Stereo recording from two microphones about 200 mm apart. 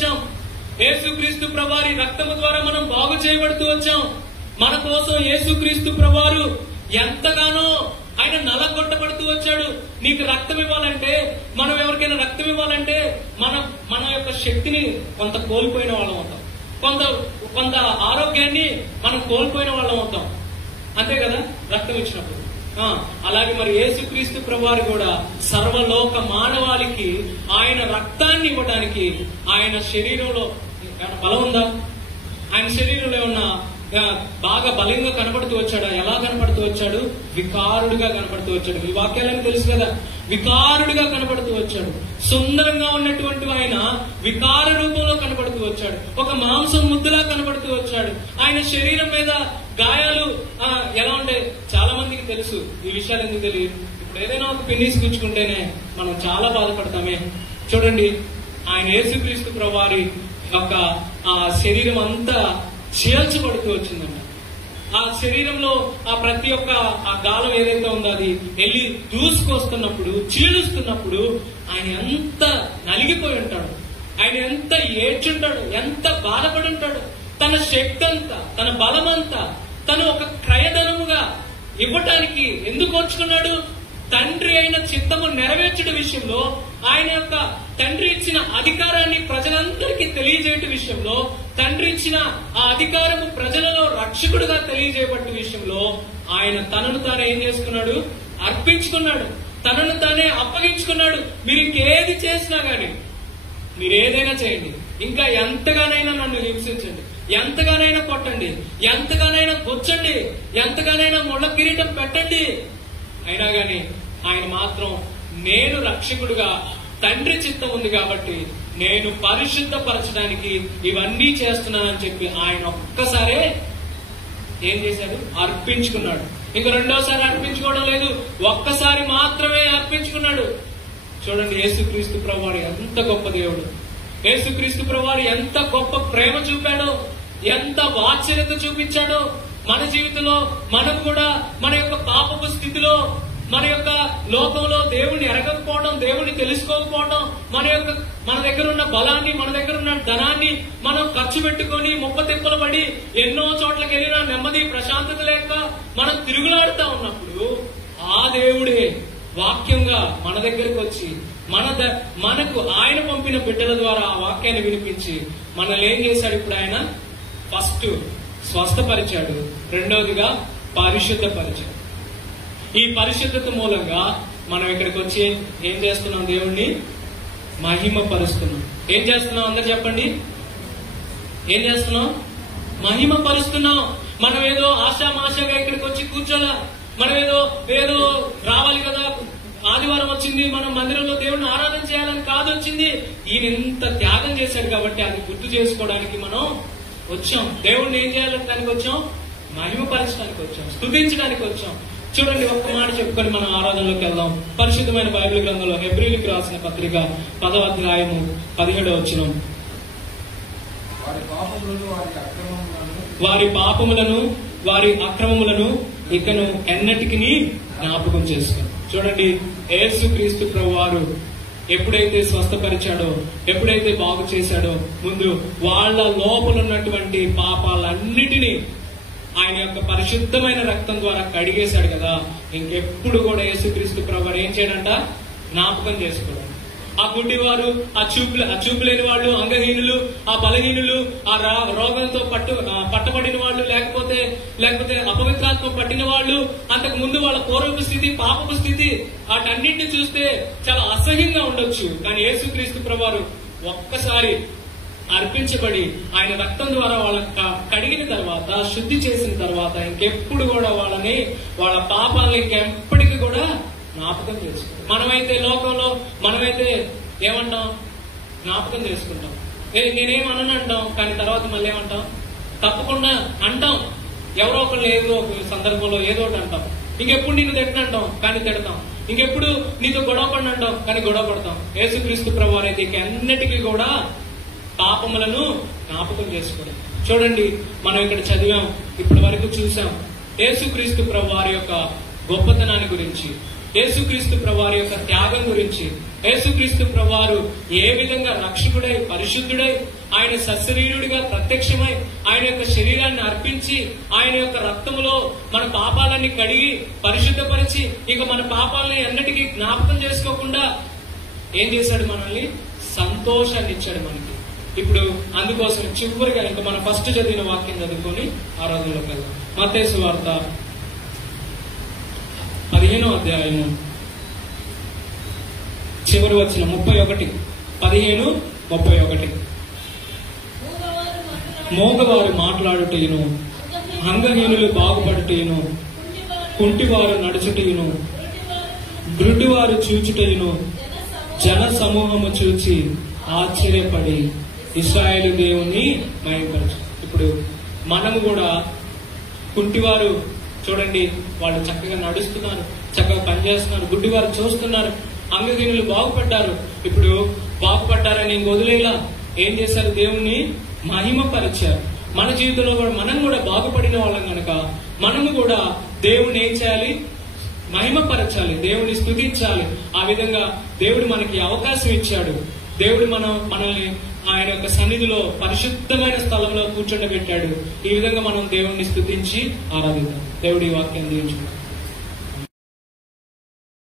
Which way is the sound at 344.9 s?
35° right (ahead or behind).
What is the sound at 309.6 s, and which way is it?
A man's voice, 30° right (ahead or behind).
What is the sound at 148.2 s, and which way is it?
A man's voice, 35° right (ahead or behind).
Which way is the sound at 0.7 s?
35° right (ahead or behind).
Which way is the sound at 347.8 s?
35° right (ahead or behind).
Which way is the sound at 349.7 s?
35° right (ahead or behind).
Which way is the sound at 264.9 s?
30° right (ahead or behind).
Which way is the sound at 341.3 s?
35° right (ahead or behind).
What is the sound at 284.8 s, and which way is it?
Speech, 30° right (ahead or behind).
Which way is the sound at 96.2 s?
35° right (ahead or behind).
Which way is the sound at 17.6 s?
35° right (ahead or behind).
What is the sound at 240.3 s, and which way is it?
A man's voice, 30° right (ahead or behind).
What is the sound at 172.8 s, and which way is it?
A man's voice, 35° right (ahead or behind).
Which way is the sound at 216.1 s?
35° right (ahead or behind).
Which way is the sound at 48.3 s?
35° right (ahead or behind).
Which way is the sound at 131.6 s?
35° right (ahead or behind).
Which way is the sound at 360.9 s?
30° right (ahead or behind).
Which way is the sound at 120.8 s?
35° right (ahead or behind).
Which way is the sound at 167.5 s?
30° right (ahead or behind).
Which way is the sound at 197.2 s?
35° right (ahead or behind).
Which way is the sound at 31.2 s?
35° right (ahead or behind).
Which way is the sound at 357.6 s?
35° right (ahead or behind).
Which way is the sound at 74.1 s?
35° right (ahead or behind).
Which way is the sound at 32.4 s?
35° right (ahead or behind).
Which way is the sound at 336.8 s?
35° right (ahead or behind).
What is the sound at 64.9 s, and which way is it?
A man's voice, 30° right (ahead or behind).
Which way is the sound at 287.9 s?
35° right (ahead or behind).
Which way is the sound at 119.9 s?
35° right (ahead or behind).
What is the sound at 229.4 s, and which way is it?
A man's voice, 35° right (ahead or behind).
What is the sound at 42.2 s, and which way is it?
A man's voice, 35° right (ahead or behind).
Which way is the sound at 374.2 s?
30° right (ahead or behind).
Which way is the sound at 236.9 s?
35° right (ahead or behind).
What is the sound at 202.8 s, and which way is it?
A man's voice, 35° right (ahead or behind).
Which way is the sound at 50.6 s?
30° right (ahead or behind).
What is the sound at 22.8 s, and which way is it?
A man's voice, 30° right (ahead or behind).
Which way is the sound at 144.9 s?
35° right (ahead or behind).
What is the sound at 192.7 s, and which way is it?
A man's voice, 35° right (ahead or behind).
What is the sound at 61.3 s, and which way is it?
A man's voice, 30° right (ahead or behind).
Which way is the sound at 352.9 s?
35° right (ahead or behind).